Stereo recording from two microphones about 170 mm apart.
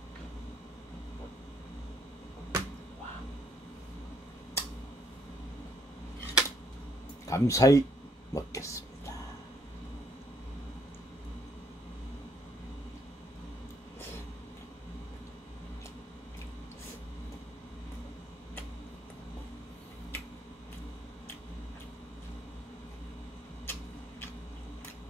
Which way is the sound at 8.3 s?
20° left (ahead or behind).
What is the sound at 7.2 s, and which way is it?
Speech, 20° left (ahead or behind).